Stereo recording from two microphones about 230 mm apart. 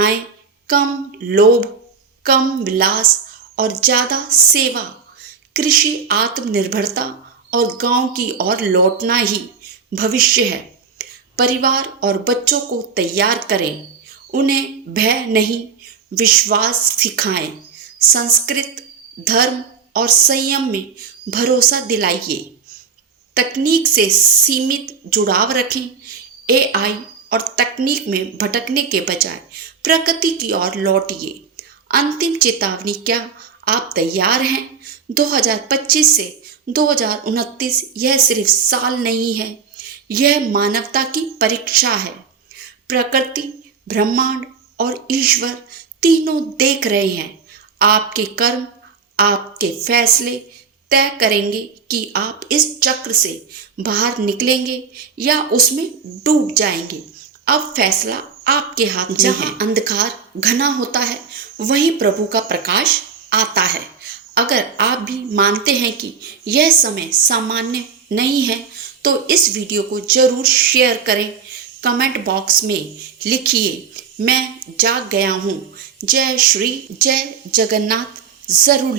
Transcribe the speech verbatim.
कम लोभ, कम विलास और ज़्यादा सेवा, कृषि आत्मनिर्भरता और गांव की ओर लौटना ही भविष्य है। परिवार और बच्चों को तैयार करें, उन्हें भय नहीं विश्वास सिखाएं, संस्कृत, धर्म और संयम में भरोसा दिलाइए। तकनीक से सीमित जुड़ाव रखें, एआई और तकनीक में भटकने के बजाय प्रकृति की ओर लौटिए। अंतिम चेतावनी, क्या आप तैयार हैं? दो हज़ार पच्चीस से दो हज़ार उनतीस यह सिर्फ साल नहीं है, यह मानवता की परीक्षा है। प्रकृति, ब्रह्मांड और ईश्वर तीनों देख रहे हैं। आपके कर्म, आपके फैसले तय करेंगे कि आप इस चक्र से बाहर निकलेंगे या उसमें डूब जाएंगे। अब फैसला आपके हाथ में है। जहाँ अंधकार घना होता है, वहीं प्रभु का प्रकाश आता है। अगर आप भी मानते हैं कि यह समय सामान्य नहीं है, तो इस वीडियो को जरूर शेयर करें। कमेंट बॉक्स में लिखिए, मैं जाग गया हूँ, जय श्री जय जगन्नाथ जरूर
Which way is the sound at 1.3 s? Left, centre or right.
Right.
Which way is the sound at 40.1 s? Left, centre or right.
Right.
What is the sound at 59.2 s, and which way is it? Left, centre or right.
Speech, right.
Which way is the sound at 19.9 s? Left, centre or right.
Right.